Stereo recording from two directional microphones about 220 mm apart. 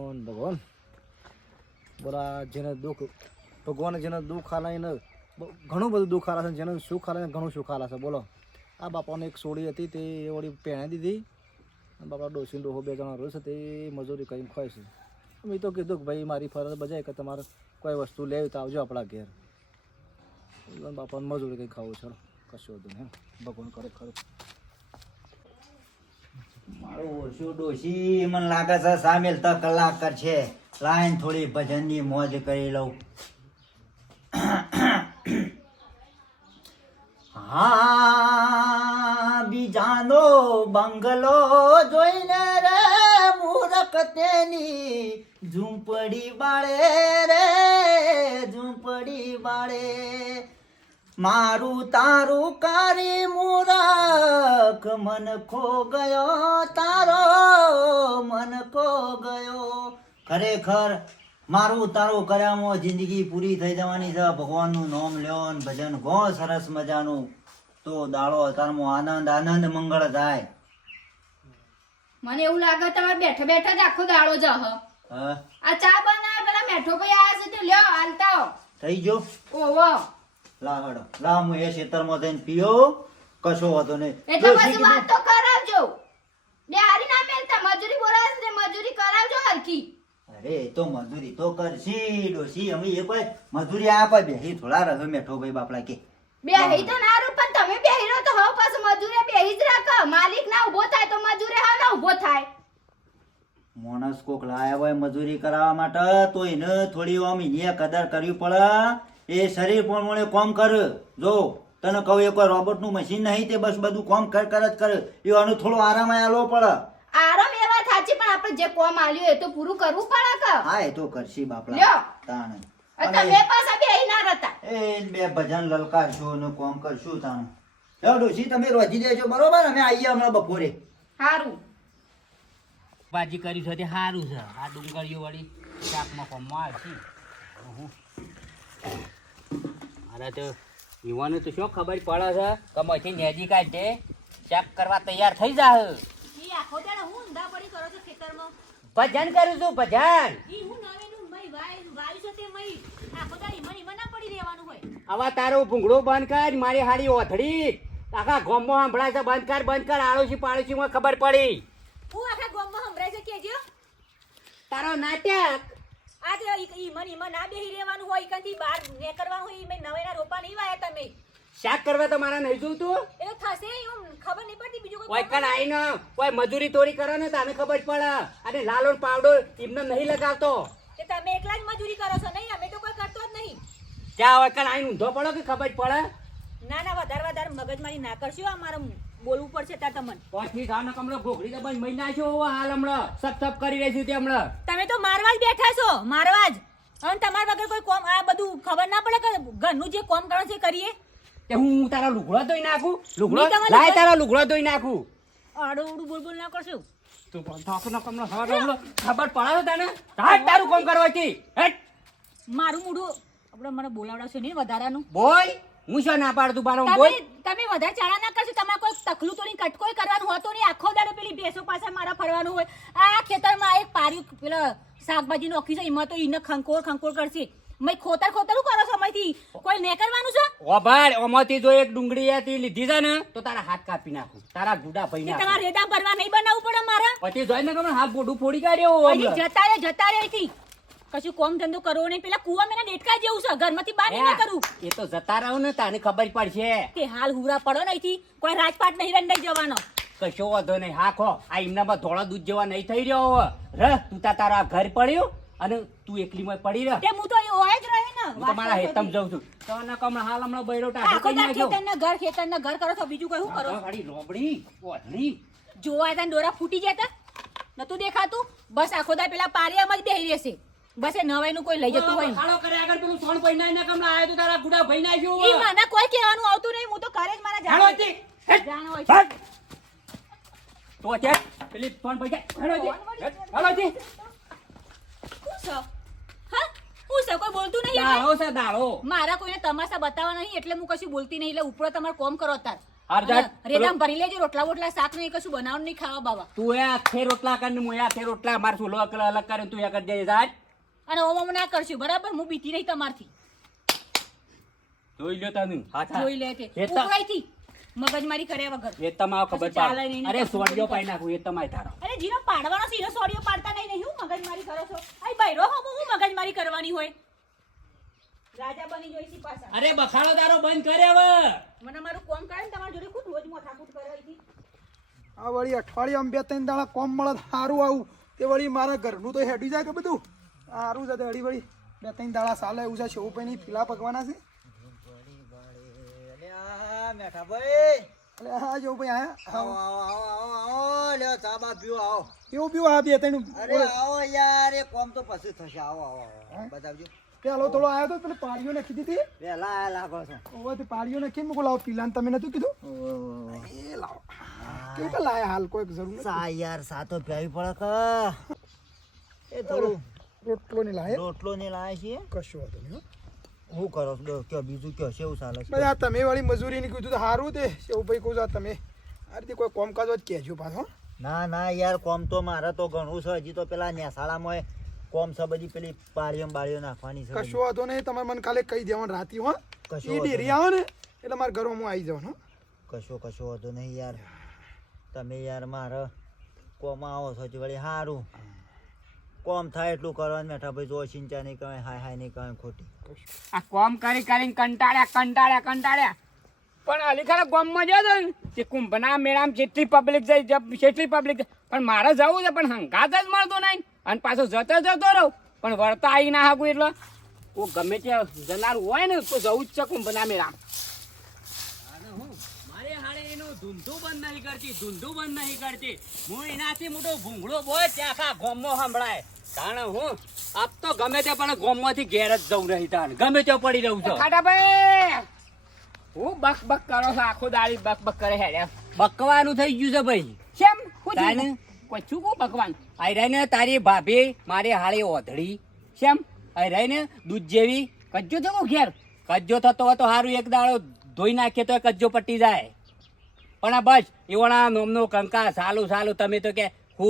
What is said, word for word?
भगवान बोला जेने दुख भगवान जेने दुख आला ने घणुं बधुं दुख आला छे, जेने सुख आला ने घणुं सुख आला छे। बोलो आ बापाने एक सोड़ी हती ते वળી पेणी दीधी, बापा डोसी डोहो बे जणा रोज ते मजूरी करीने खाय छे। मैं तो कीधुं कि भाई मारी फरज बजाय के तमारे कोई वस्तु लेवी तो आवजो आपणा घेर, बापाने मजूरी कई खावुं छे। कशुं वांधो नहीं, भगवान करे खરું। मारो ओछो डोसी मन लागे छे सामेल त कलाक करछे, लाइन थोड़ी भजननी मौज करी लऊं। हाँ बीजानो बंगलो जोईने रे मूरख तेनी झूंपड़ी बाळे रे झूंपड़ी बाळे, मारू तारू कारी मूरख मन खो गयो, तारो मन खो गयो। खरेखर मारू तारू कर्यामां जिंदगी पूरी थई जवानी छे। भगवाननुं नाम ल्यो ने भजन गो सरस मजानुं तो दाड़ो अतारमां आनंद आनंद मंगळ थाय। मने एवुं लागे तमारे बेठा बेठा ज आखो दाड़ो जह। हां आ चा बनाव पेला मेठो भाई आया छे तो ल्यो हालताओ थई गयो। ओहो ला हडो ला मु ए क्षेत्रमां जईने पीओ, कशो वांधो नहीं। એટલે પછી વાત તો કરાવજો, બે હારી ના મેલતા મજૂરી બોલાવે છે, મજૂરી કરાવજો હરકી। अरे तो मजूरी तो करशी डोसी, અમે એ કોઈ મજૂરી આ કોઈ બેહી થોડા રહ્યો મેઠો ભાઈ બાપલા કે બેહી તો ના રો, પણ તમે બેહી રહો તો હો પાછો મજૂરે બેહી જ રાખ। માલિક ના ઊભો થાય તો મજૂરે હા ના ઊભો થાય। મોણસ કોક લાયા હોય મજૂરી કરાવવા માટે તો એને થોડી ઓમ ઇને કદર કરવી પડે। એ શરીર પ્રમાણે કામ કર। જો તને કહું એ કોઈ રોબોટ નું મશીન નહીં, તે બસ બધું કામ કર કર જ કરે। એવાનો થોડો આરામ આલો પડે। आराम ए बात साची, पण आपणे जे काम आल्यो ए तो पूरू करवू पड़े के। हां ए तो करशी बापला ताण। તમે પાછા બેહી ના રહેતા, એ બે ભજન લલકારશો ને કામ કરશું તાણ। લ્યો ડોસી તમે રોજી દેજો બરોબર, અમે આવીએ હમણાં બપોરે। હારું બાજી કરી છે તે હારું છે। આ ડુંગળીઓ વાળી શાકમાં કોમમાં આવશે। અરે તો યુવાનો તો શું ખબર પડે છે કે મથી નેજી કાઢે શાક કરવા તૈયાર થઈ જાહે। આખો દાડો હું ઊંધા પડી કરો છો ખેતરમાં? ભજન કરું છું ભજન। ઈ હું નવેનું મઈ વાય વાય છો તે મઈ આખો દાડી મની મના પડી રહેવાનું હોય। આવા તારો ભૂંગળો બંધ કર, મારી હાડી ઓથડી આખા ગોમમાં સંભળાય છે। બંધ કર બંધ કર, આળોશી પાળોશી માં ખબર પડી। હું આખા ગોમમાં સંભળાય છે કેજો તારો નાટક। આ તે ઈ મની મના બેહી રહેવાનું હોય, કંથી બહાર ને કરવાનું હોય। મે નવેના રોપા નહીં વાયા તમે શાક કરવા તો મારા નહીં જોતું એ થશે, હું ખબર નહીં પડતી। બીજું કોઈ કન આઈને કોઈ મજૂરી તોરી કરે ને તને ખબર પડે। અને લાલો પાવડો એમને નહીં લગાવતો, તે તમે એકલા જ મજૂરી કરો છો નહીં, અમે તો કોઈ કરતો જ નહીં। ક્યાં હોય કન આઈને ઊંધો પડો કે ખબર પડે? ના ના વધારે વધારે મગજમારી ના કરશો, અમારે બોલવું પડશે તા તમને। પછી ગાનો કમળો ભોગડી દબાઈ મઈ નાખ્યો હો હાલ હમણાં સપ સપ કરી રહી છું તે હમણાં। તમે તો મારવા જ બેઠા છો, મારવા જ। અને તમાર વગર કોઈ કોમ આ બધું ખબર ના પડે કે ઘરનું જે કોમ કરો છે કરીએ। કે હું તારા લુગડા ધોઈ નાખું? લુગડા લાય તારા લુગડા ધોઈ નાખું। આડો ઉડું બોલ બોલ ના કરશો તો પણ થાકો ના કમનો હાડો ખબર પડાવે તને? હાટ તારું કામ કરવાથી હટ। મારું મુડું આપણે મને બોલાવડાવશો નહીં વધારાનું? બોલ, હું શું ના પાડતું બારો બોલ। તમે વધારે ચાળા ના કરશો, તમારે કોઈ તકલું તો નહીં કટકોઈ કરવાનું હોતો નહીં। આખો દાડો પેલી ભેંસો પાસે મારા ફરવાનું હોય। આ ખેતરમાં એક પારી પેલા શાકભાજી નોખી છે, એમાં તો એને ખંકોર ખંકોર કરશે। મે ખોતર ખોતર કરો છો મઈથી કોઈ ને કરવાનું છે? ઓ ભાઈ ઓમાંથી જો એક ડુંગળી આતી લીધી છે ને તો તારા હાથ કાપી નાખું, તારા ગુડા ભઈ નાખું। તમારે રેડા ભરવા નહીં બનાવવું પડે મારા? પછી જોઈને તમે હાથ બોડું ફોડી કાઢ્યો હોય। અહીં જતા રે જતા રે અહીંથી કશું કોમ ધંધો કરવો નહીં, પેલા કુવા મેના ડેટકા જેવું છે, ઘરમાંથી બહાર નહીં કરું. એ તો જતા રહો ને તાને ખબર પડશે કે હાલ હુરા પડો નહીથી કોઈ રાજપાટ નહીં રંડાઈ જવાનો. કશો વાંધો નહીં, હાખો આ એમનામાં ધોળા દૂધ જેવા નહીં થઈ રહ્યો. ર તું તારા ઘર પડ્યો અને તું એકલી માં પડી રહ. હું તો ઓય જ રહી ને, તમારા હેતમ જાઉં છું તો ન કમ હાલ હમણાં બૈરો ટાઢો કરી નાખ્યો. ખેતરના ઘર ખેતરના ઘર કરો તો બીજું કઈ શું કરો? વાડી રોબડી ઓધરી જોવા તને ડોરા ફૂટી જતા નતું દેખાતું? બસ આખો દા પેલા પારિયામાં જ બેહી રહેશે. બસ એ નવાઈ નું કોઈ લઈ જતું હોય. ખાડો કરે આગળ પેલું સોણ પૈનાઈ ના કમલા આયો તો તારા ગુડા ભઈ નાખ્યો. ઈ મને કોઈ કહેવાનું આવતું નહીં, હું તો કરે જ મારા જાણોતી જાણ હોય તો છે પેલી સોણ પૈ જાય. હાલોજી હાલોજી હું છો? હા હું છો? કોઈ બોલતું નહીં? દાળો છે દાળો. મારા કોઈને તમાશા બતાવવા નહીં એટલે હું કશું બોલતી નહીં. એટલે ઉપરો તમારે કોમ કરો તાર. રેડામ ભરી લેજો, રોટલા બોટલા શાક નહીં કશું બનાવવાનું નહીં, ખાવા બાવા. તું એ આખે રોટલા કર ને હું આખે રોટલા માર સુલો અલગ કરે તું એ કરી દેજે સાહેબ. અને ઓમ ના કરશું બરાબર? હું બીતી નહીં તમારથી. જોઈ લ્યો તને હાથા જોઈ લે તે ઉકળાઈથી મગજમારી કર્યા વગર. એ તમારો ખબર પાડ. અરે સોડિયો પાઈ નાખું એ તમાય તારો. અરે જીનો પાડવાનો છે, ઈનો સોડિયો પાડતા નહીં. નહીં હું મગજમારી કરો છો? આઈ બૈરો હમ હું મગજમારી કરવાની હોય? રાજા બની જોઈસી પાછા. અરે બખાડો દારો બંધ કરે હવે. મને મારું કોમ કરે ને તમાર જોડે ખુદ રોજ મોઠા કૂટ કરાવીથી. આ વળી અઠવાડિયામાં બે ત્રણ દાડા કોમ મળે સારું આવું તે વળી મારા ઘરનું તો હેડી જાય કે બધું સારું છે. હળી વળી બે ત્રણ દાડા સાલે એવું છે. શેવભાઈ ની પીલા પકવાના છે. મેઠા ભાઈ અલે હા જો ભાઈ આયા. આવો આવો આવો આવો લે ચા બા પીઓ આવો. પીઓ પીઓ આ બે ત્રણ. અરે આવો યાર એ કોમ તો પછી થશે. આવો આવો બતાવજો. પેલો થોડો આવ્યો તો પેલે પાડીઓ નાખી દીધી. પેલા આ લાગો છો ઓવે તે પાડીઓ નાખી મૂકો. લાવો પીલાન તમે નતું કીધું? એ લાવો કે લાયા હાલ કોઈ જરૂર નથી. સા યાર સા તો પીવી પડે કે એ થોડું રોટલો ની લાય. રોટલો ની લાય છે કશો હતો નહીં. હું કરો છો કે બીજું કે સેવ ચાલે છે? બધા તમે વાળી મજૂરી ની કીધું તો સારું તે સેવ ભાઈ કહું તમે આ રીતે કોઈ કોમકાજ જ કહેજો પાછો. ના ના યાર કોમ તો મારે તો ઘણું છે. હજી તો પેલા નેસાળામાં કોમ છે બધી પેલી પાળીઓ બાળીઓ નાખવાની છે. કશો હતો નહીં, તમારે મને ખાલી કહી દેવાનું રાતી. હો કશો ડેરી આવો ને એટલે મારા ઘરમાં હું આવી જાઉં. કશો કશો હતો નહીં યાર. તમે યાર મારે કોમ આવો છો વળી સારું. કોમ થાય એટલું કરવાનું મેઠા ભાઈ. જો ચિંતા નહીં કહે હાય હાય નહીં કહે ખોટી. આ કોમ કરી કરીને કંટાળ્યા કંટાળ્યા કંટાળ્યા પણ અલી ખરા ગામમાં જતો ને તે કુંભના મેળામાં જેટલી પબ્લિક જાય જેટલી પબ્લિક પણ મારે જવું છે પણ હંગાત જ મળતો નહીં. અને પાછો જતો જતો રહું પણ વળતા આવી ના હાકું એટલે ઓ ગમે ત્યાં જનાર હોય ને તો જવું જ છે કુંભના મેળામાં. મારે હાડે એનું ધૂંધું બંધ નહીં કરતી ધૂંધું બંધ નહીં કરતી. હું એનાથી મોટો ભૂંગળો બોય ત્યાં આખા ગામમાં સંભળાય. કારણ હું આપ તો ગમે તે પણ ગામમાંથી ઘેર જ જવું નહીં. તાણ ગમે ત્યાં પડી રહું છું. ખાટા ભાઈ હું બક બક કરો છો આખો દાડી બક બક કરે હેડે. બકવાનું થઈ ગયું છે ભાઈ. કેમ તાને કોઈ છું કો બકવાન? આઈ રહી ને તારી ભાભી મારી હાળી ઓધડી. કેમ આઈ રહી ને દૂધ જેવી કજ્જો થયો ઘેર. કજ્જો થતો હોય તો સારું એક દાડો ધોઈ નાખીએ તો કજ્જો પટી જાય. પણ આ બસ એવોના નોમનો કંકા સાલું સાલું તમે તો કે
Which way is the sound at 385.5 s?
10° left (ahead or behind).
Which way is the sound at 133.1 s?
Centre (ahead or behind).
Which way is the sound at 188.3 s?
Centre (ahead or behind).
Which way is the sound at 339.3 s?
30° left (ahead or behind).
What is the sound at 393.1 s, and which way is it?
Speech, centre (ahead or behind).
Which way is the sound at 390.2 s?
10° left (ahead or behind).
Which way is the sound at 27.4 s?
Centre (ahead or behind).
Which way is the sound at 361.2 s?
10° left (ahead or behind).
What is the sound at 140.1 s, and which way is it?
Speech, centre (ahead or behind).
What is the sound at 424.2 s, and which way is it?
A man's voice, 10° left (ahead or behind).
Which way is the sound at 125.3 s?
Centre (ahead or behind).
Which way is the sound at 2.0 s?
5° left (ahead or behind).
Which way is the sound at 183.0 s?
Centre (ahead or behind).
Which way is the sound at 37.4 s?
Centre (ahead or behind).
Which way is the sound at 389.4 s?
10° left (ahead or behind).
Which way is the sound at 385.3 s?
Centre (ahead or behind).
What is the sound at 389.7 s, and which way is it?
Speech, centre (ahead or behind).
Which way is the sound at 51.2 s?
Centre (ahead or behind).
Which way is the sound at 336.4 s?
25° left (ahead or behind).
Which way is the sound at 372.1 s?
10° left (ahead or behind).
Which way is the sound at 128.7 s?
Centre (ahead or behind).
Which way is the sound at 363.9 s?
10° left (ahead or behind).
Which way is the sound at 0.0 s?
5° left (ahead or behind).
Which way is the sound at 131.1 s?
Centre (ahead or behind).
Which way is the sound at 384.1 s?
Centre (ahead or behind).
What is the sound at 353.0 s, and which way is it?
A man's voice, centre (ahead or behind).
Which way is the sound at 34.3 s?
Centre (ahead or behind).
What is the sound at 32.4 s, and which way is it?
Speech, centre (ahead or behind).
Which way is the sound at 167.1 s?
10° left (ahead or behind).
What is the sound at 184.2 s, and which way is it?
Speech, centre (ahead or behind).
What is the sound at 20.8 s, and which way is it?
Speech, 5° left (ahead or behind).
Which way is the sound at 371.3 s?
15° left (ahead or behind).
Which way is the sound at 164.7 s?
Centre (ahead or behind).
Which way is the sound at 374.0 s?
10° left (ahead or behind).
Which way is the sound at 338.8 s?
10° right (ahead or behind).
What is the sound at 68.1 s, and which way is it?
Music, 5° right (ahead or behind).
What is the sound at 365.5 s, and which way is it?
A man's voice, centre (ahead or behind).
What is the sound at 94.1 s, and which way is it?
A child's voice, centre (ahead or behind).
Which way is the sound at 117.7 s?
Centre (ahead or behind).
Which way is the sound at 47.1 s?
Centre (ahead or behind).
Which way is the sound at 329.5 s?
10° right (ahead or behind).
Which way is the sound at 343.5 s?
30° left (ahead or behind).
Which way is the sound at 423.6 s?
5° right (ahead or behind).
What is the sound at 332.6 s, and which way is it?
A man's voice, 10° right (ahead or behind).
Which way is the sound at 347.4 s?
5° right (ahead or behind).